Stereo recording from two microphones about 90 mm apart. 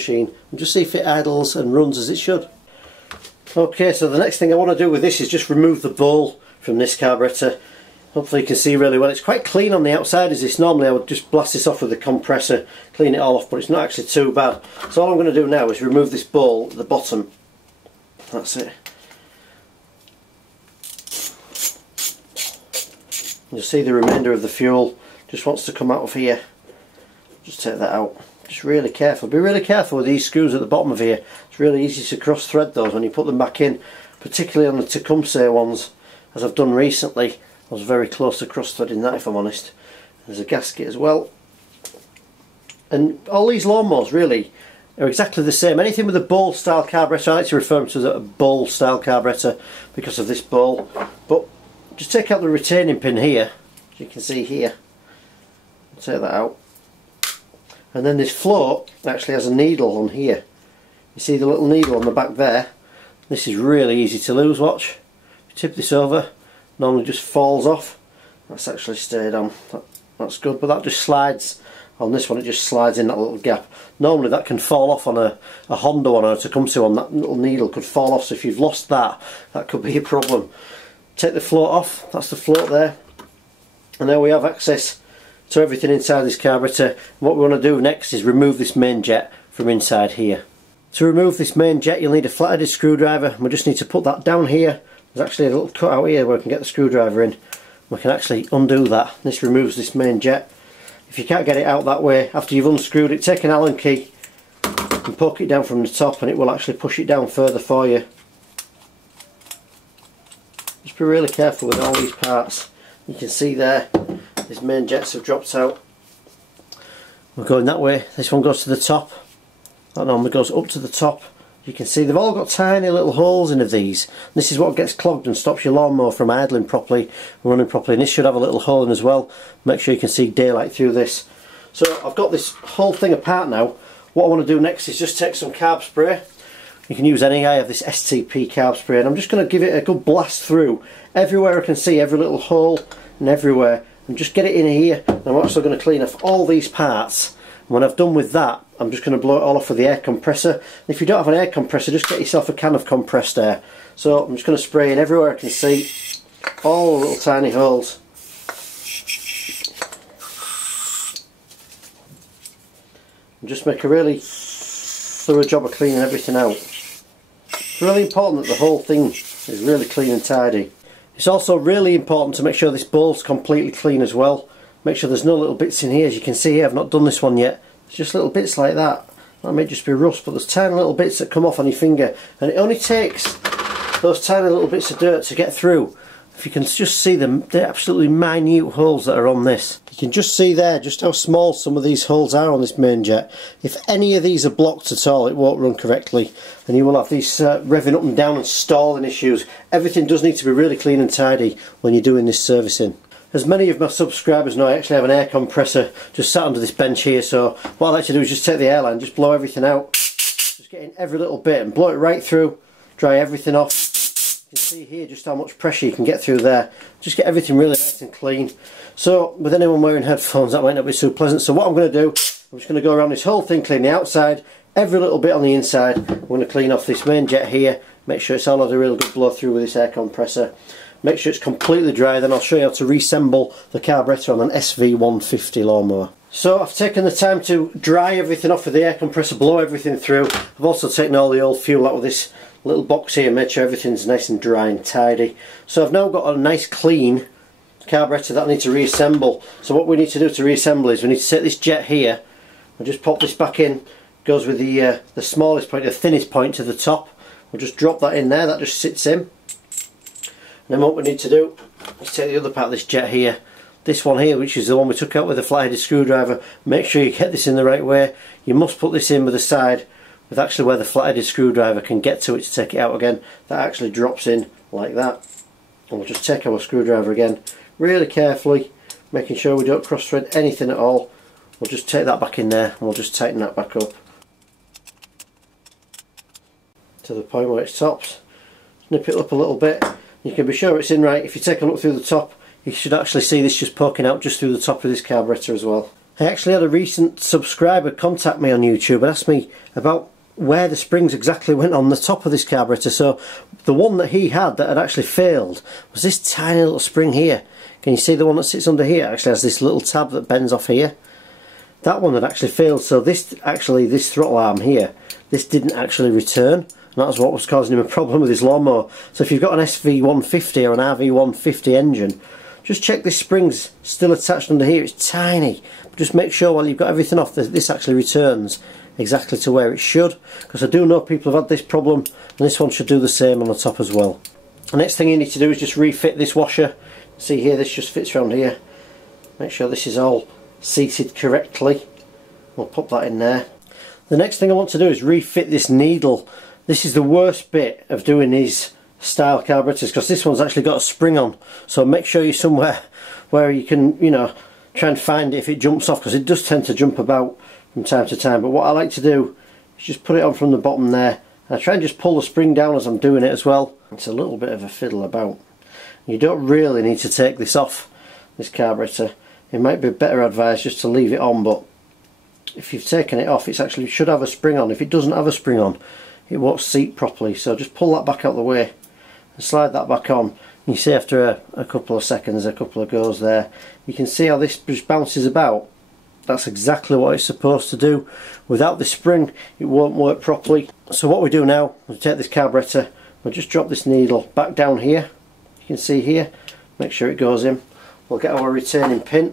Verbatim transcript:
machine and just see if it idles and runs as it should. Okay, so the next thing I want to do with this is just remove the bowl from this carburetor. Hopefully you can see really well. It's quite clean on the outside as this. Normally I would just blast this off with the compressor, clean it all off, but it's not actually too bad. So all I'm going to do now is remove this bowl at the bottom. That's it. You'll see the remainder of the fuel just wants to come out of here. Just take that out. Just really careful. Be really careful with these screws at the bottom of here. It's really easy to cross thread those when you put them back in, particularly on the Tecumseh ones, as I've done recently. I was very close to cross threading that, if I'm honest. There's a gasket as well. And all these lawnmowers really are exactly the same. Anything with a bowl style carburetor, I like to refer them to as a bowl style carburetor because of this bowl. But just take out the retaining pin here, as you can see here. Take that out. And then this float actually has a needle on here. You see the little needle on the back there? This is really easy to lose, watch. If you tip this over, normally just falls off. That's actually stayed on. That, that's good, but that just slides. On this one it just slides in that little gap. Normally that can fall off on a, a Honda one or a Tecumseh one. That little needle could fall off, so if you've lost that, that could be a problem. Take the float off, that's the float there. And now we have access to everything inside this carburetor. What we want to do next is remove this main jet from inside here. To remove this main jet you'll need a flat-headed screwdriver. We just need to put that down here. There's actually a little cut out here where we can get the screwdriver in. We can actually undo that. This removes this main jet. If you can't get it out that way, after you've unscrewed it, take an Allen key and poke it down from the top and it will actually push it down further for you. Just be really careful with all these parts. You can see there, these main jets have dropped out. We're going that way. This one goes to the top. That normally goes up to the top. You can see they've all got tiny little holes in of these. This is what gets clogged and stops your lawnmower from idling properly and running properly. And this should have a little hole in as well. Make sure you can see daylight through this. So I've got this whole thing apart now. What I want to do next is just take some carb spray. You can use any. I have this S T P carb spray and I'm just going to give it a good blast through everywhere I can see, every little hole and everywhere, and just get it in here. And I'm also going to clean off all these parts. When I've done with that, I'm just going to blow it all off with the air compressor. And if you don't have an air compressor, just get yourself a can of compressed air. So I'm just going to spray in everywhere I can see, all the little tiny holes. And just make a really thorough job of cleaning everything out. It's really important that the whole thing is really clean and tidy. It's also really important to make sure this bowl's completely clean as well. Make sure there's no little bits in here. As you can see here, I've not done this one yet. It's just little bits like that. That may just be rust, but there's tiny little bits that come off on your finger, and it only takes those tiny little bits of dirt to get through. If you can just see them, they're absolutely minute holes that are on this. You can just see there just how small some of these holes are on this main jet. If any of these are blocked at all, it won't run correctly, and you will have these uh, revving up and down and stalling issues. Everything does need to be really clean and tidy when you're doing this servicing. As many of my subscribers know, I actually have an air compressor just sat under this bench here, so what I like to do is just take the airline, just blow everything out, just get in every little bit and blow it right through, dry everything off. You can see here just how much pressure you can get through there. just get everything really nice and clean. So with anyone wearing headphones, that might not be so pleasant. So what I'm going to do, I'm just going to go around this whole thing, clean the outside, every little bit on the inside. I'm going to clean off this main jet here, make sure it's all had a real good blow through with this air compressor. Make sure it's completely dry, then I'll show you how to reassemble the carburettor on an S V one fifty lawnmower. So I've taken the time to dry everything off with the air compressor, blow everything through. I've also taken all the old fuel out with this little box here, made sure everything's nice and dry and tidy. So I've now got a nice clean carburettor that I need to reassemble. So what we need to do to reassemble is we need to take this jet here and just pop this back in. Goes with the uh, the smallest point, the thinnest point to the top. We'll just drop that in there, that just sits in. And then what we need to do is take the other part of this jet here, this one here, which is the one we took out with a flat-headed screwdriver. Make sure you get this in the right way. You must put this in with the side with actually where the flat-headed screwdriver can get to it to take it out again. That actually drops in like that. And we'll just take our screwdriver again, really carefully, making sure we don't cross-thread anything at all. We'll just take that back in there and we'll just tighten that back up to the point where it stops. Snip it up a little bit. You can be sure it's in right. If you take a look through the top, you should actually see this just poking out just through the top of this carburettor as well. I actually had a recent subscriber contact me on YouTube and asked me about where the springs exactly went on the top of this carburettor. So the one that he had that had actually failed was this tiny little spring here. Can you see the one that sits under here? Actually has this little tab that bends off here. That one had actually failed, so this actually this throttle arm here, this didn't actually return. And that was what was causing him a problem with his lawnmower. So if you've got an S V one fifty or an R V one fifty engine, just check this spring's still attached under here. It's tiny. But just make sure while you've got everything off that this actually returns exactly to where it should. Because I do know people have had this problem, and this one should do the same on the top as well. The next thing you need to do is just refit this washer. See here, this just fits around here. Make sure this is all seated correctly. We'll pop that in there. The next thing I want to do is refit this needle. This is the worst bit of doing these style carburetors, because this one's actually got a spring on. So make sure you're somewhere where you can, you know, try and find it if it jumps off, because it does tend to jump about from time to time. But what I like to do is just put it on from the bottom there. And I try and just pull the spring down as I'm doing it as well. It's a little bit of a fiddle about. You don't really need to take this off, this carburetor. It might be better advised just to leave it on, but if you've taken it off, it actually should have a spring on. If it doesn't have a spring on, it won't seat properly. So just pull that back out of the way and slide that back on. You see after a, a couple of seconds, a couple of goes there, you can see how this just bounces about. That's exactly what it's supposed to do. Without the spring, it won't work properly. So what we do now, we take this carburetor, we'll just drop this needle back down here. You can see here, make sure it goes in. We'll get our retaining pin,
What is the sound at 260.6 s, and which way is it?
Speech, 10° left (ahead or behind).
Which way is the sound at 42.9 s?
20° left (ahead or behind).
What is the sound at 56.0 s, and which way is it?
Speech, 15° left (ahead or behind).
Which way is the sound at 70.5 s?
20° left (ahead or behind).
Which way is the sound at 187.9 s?
30° left (ahead or behind).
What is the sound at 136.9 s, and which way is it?
Speech, 25° left (ahead or behind).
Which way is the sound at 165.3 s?
Centre (ahead or behind).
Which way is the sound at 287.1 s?
25° left (ahead or behind).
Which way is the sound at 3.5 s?
20° left (ahead or behind).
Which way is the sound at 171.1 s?
25° left (ahead or behind).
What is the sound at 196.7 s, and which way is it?
Speech, 30° left (ahead or behind).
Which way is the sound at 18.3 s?
15° left (ahead or behind).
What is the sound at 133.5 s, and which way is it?
Speech, 30° left (ahead or behind).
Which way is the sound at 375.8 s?
30° left (ahead or behind).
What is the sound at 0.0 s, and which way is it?
Speech, 40° left (ahead or behind).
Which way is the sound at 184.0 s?
10° left (ahead or behind).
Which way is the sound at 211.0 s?
30° left (ahead or behind).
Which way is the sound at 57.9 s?
15° left (ahead or behind).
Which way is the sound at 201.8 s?
40° left (ahead or behind).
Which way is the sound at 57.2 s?
10° right (ahead or behind).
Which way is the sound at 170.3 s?
15° left (ahead or behind).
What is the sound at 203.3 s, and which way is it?
Speech, 30° left (ahead or behind).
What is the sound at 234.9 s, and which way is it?
Speech, 50° left (ahead or behind).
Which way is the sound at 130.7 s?
15° left (ahead or behind).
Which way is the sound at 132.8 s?
10° left (ahead or behind).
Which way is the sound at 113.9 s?
Centre (ahead or behind).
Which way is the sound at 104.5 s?
5° right (ahead or behind).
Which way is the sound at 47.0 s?
15° left (ahead or behind).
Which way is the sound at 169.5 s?
10° right (ahead or behind).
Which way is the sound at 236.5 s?
25° left (ahead or behind).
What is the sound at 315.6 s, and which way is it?
Speech, 45° left (ahead or behind).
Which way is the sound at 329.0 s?
35° left (ahead or behind).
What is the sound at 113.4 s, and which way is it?
Speech, 20° left (ahead or behind).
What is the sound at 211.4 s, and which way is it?
Speech, 30° left (ahead or behind).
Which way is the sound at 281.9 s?
25° left (ahead or behind).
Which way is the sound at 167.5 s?
Centre (ahead or behind).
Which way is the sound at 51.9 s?
20° left (ahead or behind).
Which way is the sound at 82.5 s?
5° right (ahead or behind).